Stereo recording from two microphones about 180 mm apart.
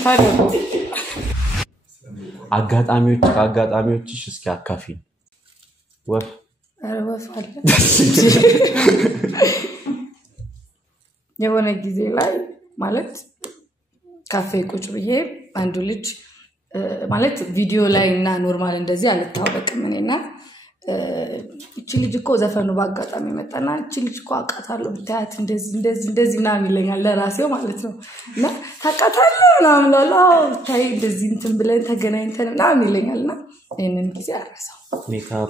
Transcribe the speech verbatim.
አጋጣሚዎች አጋጣሚዎችሽ እስኪ አካፊ ወፍ ወፍ አለ የሆነ ጊዜ ላይ ማለት ካፌ ቁጭ ብዬ አንዱ ልጅ ማለት ቪዲዮ ላይ እና ኖርማል እንደዚህ አልታወቅም እኔና እቺ ልጅ እኮ ዘፈኑ ባጋጣሚ መጣና እቺ ልጅ እኮ አቃታለሁ ብታያት እንደዚህ እንደዚህ እንደዚህ ና ይለኛል ለራሴው ማለት ነው እና ታቃታለህ ምናምን አለው ታይ እንደዚህ እንትን ብለን ተገናኝተን ና ይለኛልና እኔን ጊዜ አረሳው ሜካፕ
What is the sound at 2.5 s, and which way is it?
Speech, 5° left (ahead or behind).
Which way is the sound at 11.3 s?
15° left (ahead or behind).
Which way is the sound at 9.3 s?
20° left (ahead or behind).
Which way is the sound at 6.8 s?
15° left (ahead or behind).